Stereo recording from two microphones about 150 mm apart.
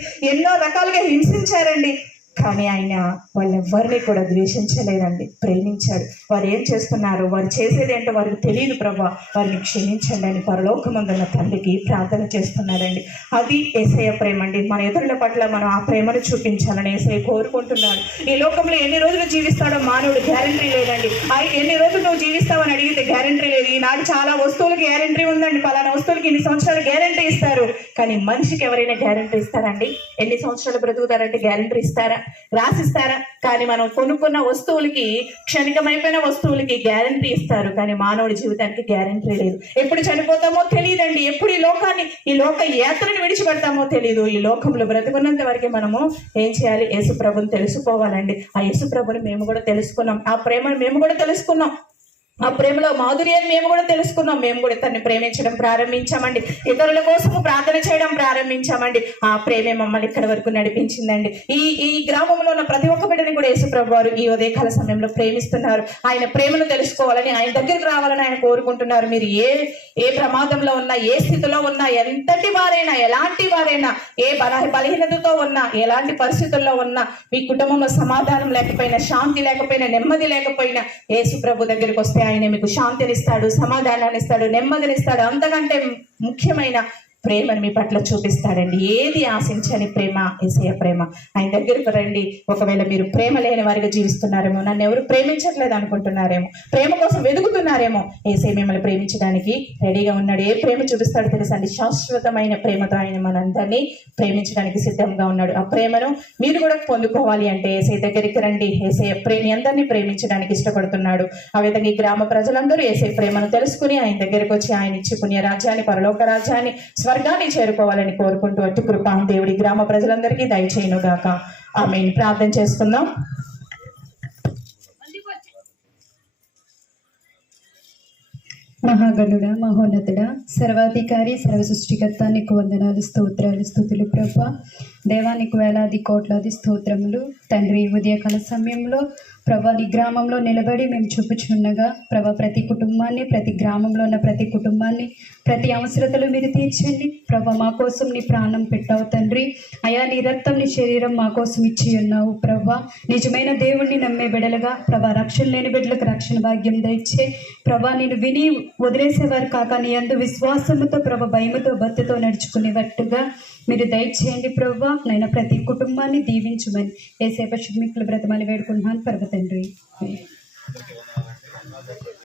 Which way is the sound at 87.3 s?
15° left (ahead or behind).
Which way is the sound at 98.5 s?
20° left (ahead or behind).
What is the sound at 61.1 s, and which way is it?
Speech, 25° left (ahead or behind).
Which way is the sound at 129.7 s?
20° left (ahead or behind).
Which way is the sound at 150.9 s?
20° left (ahead or behind).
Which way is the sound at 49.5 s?
20° left (ahead or behind).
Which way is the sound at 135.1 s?
10° left (ahead or behind).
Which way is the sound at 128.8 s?
20° left (ahead or behind).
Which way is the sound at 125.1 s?
60° right (ahead or behind).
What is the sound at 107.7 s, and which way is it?
A woman's voice, 15° left (ahead or behind).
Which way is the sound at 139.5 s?
10° left (ahead or behind).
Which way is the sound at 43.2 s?
20° left (ahead or behind).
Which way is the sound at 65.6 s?
20° left (ahead or behind).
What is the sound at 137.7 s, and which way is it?
A woman's voice, 10° left (ahead or behind).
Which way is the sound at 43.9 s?
20° left (ahead or behind).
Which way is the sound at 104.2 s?
20° left (ahead or behind).